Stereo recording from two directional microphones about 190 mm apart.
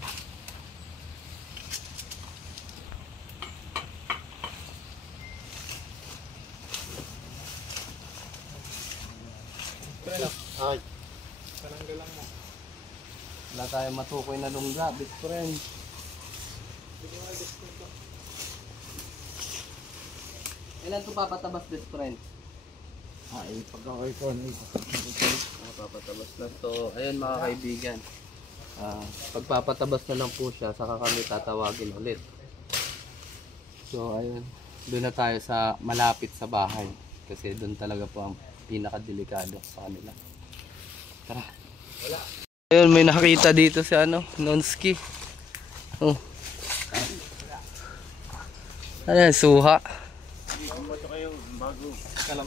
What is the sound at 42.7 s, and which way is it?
Speech, 5° left (ahead or behind).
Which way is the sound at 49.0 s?
5° right (ahead or behind).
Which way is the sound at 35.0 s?
20° right (ahead or behind).